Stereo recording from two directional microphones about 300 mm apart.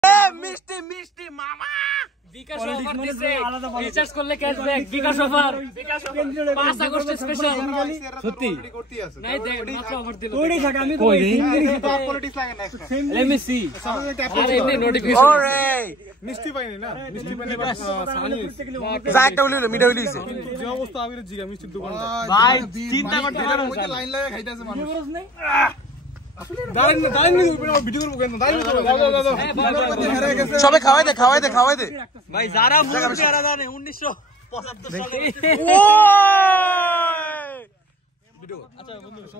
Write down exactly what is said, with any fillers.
মিষ্টি মিষ্টি মামা বিকাশ অফার দিছে রিচার্জ করলে ক্যাশব্যাক বিকাশ অফার বিকাশ অফার পাঁচ আগস্ট স্পেশাল সত্যি নাই দে মাত্র অফার দিল ওই থাকে আমি তো টপ কোয়ালিটিস লাগে না এক্সট্রা লেট মি সি আরে এমনি নোটিফিকেশন ওরে মিষ্টি পাইনি না মিষ্টি পাইনি বাস সানি জায়গাটা হলো মিডা হইছে যে অবস্থা আবির জিগা মিষ্টির দোকান ভাই চিন্তা করতে পারো ওই লাইন লাগা খাইতাছে মানুষ নাই দাঁড়ান দাঁড়ান ভিডিও করব কেন দাঁড়ান সবাই খাওয়াই দে খাওয়াই দে খাওয়াই দে ভাই যারা মুরগি আরা জানে উনিশশো পঁচাত্তর সালে ও ভিডিও আচ্ছা বন্ধু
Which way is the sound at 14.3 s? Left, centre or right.
Left.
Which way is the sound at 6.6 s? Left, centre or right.
Left.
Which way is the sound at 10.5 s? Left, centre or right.
Right.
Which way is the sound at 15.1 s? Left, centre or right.
Centre.